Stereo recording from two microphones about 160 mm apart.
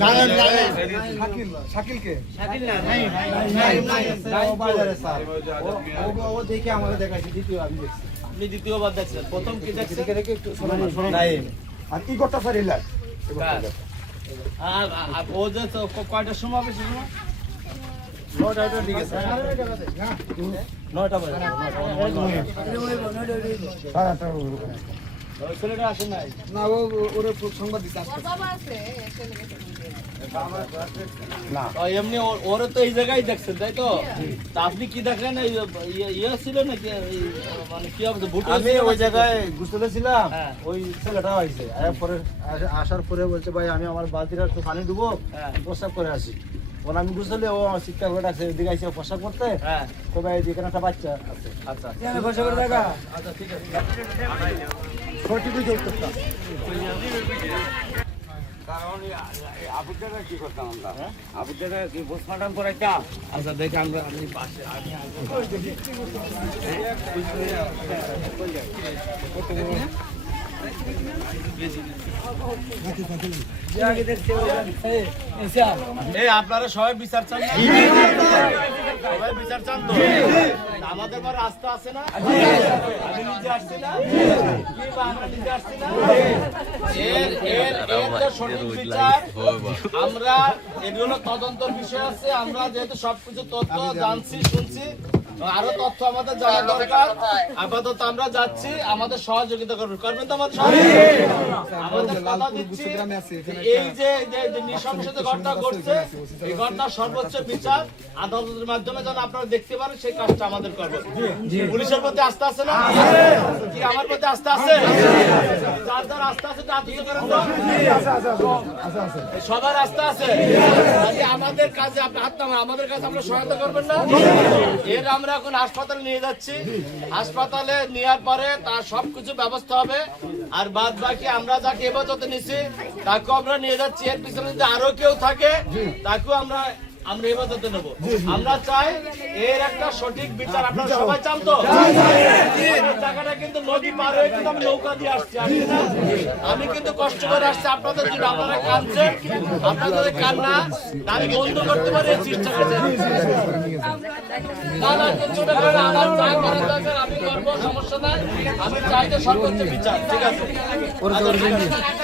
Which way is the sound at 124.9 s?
Centre (ahead or behind).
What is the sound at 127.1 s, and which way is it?
A man's voice, 5° left (ahead or behind).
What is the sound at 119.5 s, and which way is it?
A man's voice, centre (ahead or behind).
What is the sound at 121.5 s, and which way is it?
Speech, 90° right.